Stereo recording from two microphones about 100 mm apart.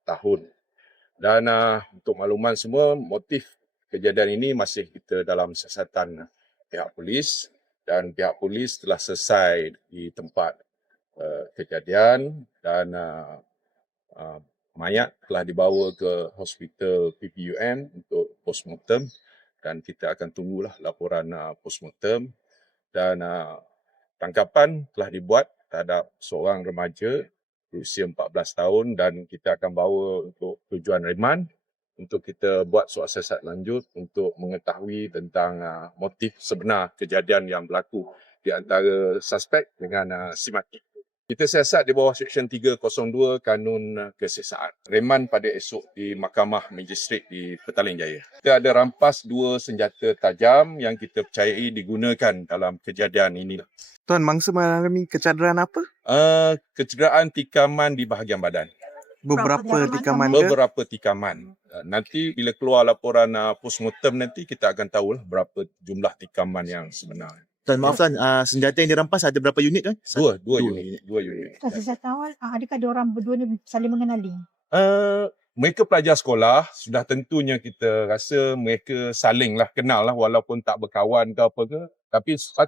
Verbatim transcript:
tahun. Dan uh, untuk makluman semua, motif kejadian ini masih kita dalam siasatan pihak polis, dan pihak polis telah selesai di tempat uh, kejadian, dan uh, uh, mayat telah dibawa ke hospital P P U N untuk postmortem, dan kita akan tunggulah laporan uh, postmortem. Dan uh, tangkapan telah dibuat terhadap seorang remaja berusia empat belas tahun, dan kita akan bawa untuk tujuan remand untuk kita buat soal siasat lanjut untuk mengetahui tentang uh, motif sebenar kejadian yang berlaku di antara suspek dengan uh, si mati. Kita siasat di bawah Seksyen tiga kosong dua Kanun Kesiasaan. Remand pada esok di Mahkamah Magistrate di Petaling Jaya. Kita ada rampas dua senjata tajam yang kita percayai digunakan dalam kejadian ini. Tuan, mangsa mengalami kecederaan apa? Uh, kecederaan tikaman di bahagian badan. Beberapa tikaman? Beberapa tikaman. Uh, nanti bila keluar laporan uh, postmortem nanti kita akan tahu lah berapa jumlah tikaman yang sebenar. Tuan, maaf Tuan, uh, senjata yang dirampas ada berapa unit kan? Dua, dua, dua unit. Dua unit. Senjata awal, adakah diorang berdua ni saling mengenali? Uh, mereka pelajar sekolah, sudah tentunya kita rasa mereka saling lah kenal lah walaupun tak berkawan ke apa ke. Tapi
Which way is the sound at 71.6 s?
50° right (ahead or behind).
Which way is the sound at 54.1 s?
15° right (ahead or behind).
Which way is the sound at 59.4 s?
20° right (ahead or behind).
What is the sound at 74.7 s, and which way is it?
Speech, 25° left (ahead or behind).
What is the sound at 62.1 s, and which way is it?
Speech, 15° left (ahead or behind).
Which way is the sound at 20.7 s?
30° left (ahead or behind).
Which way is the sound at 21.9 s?
25° left (ahead or behind).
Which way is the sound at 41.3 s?
30° left (ahead or behind).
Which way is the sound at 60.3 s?
15° left (ahead or behind).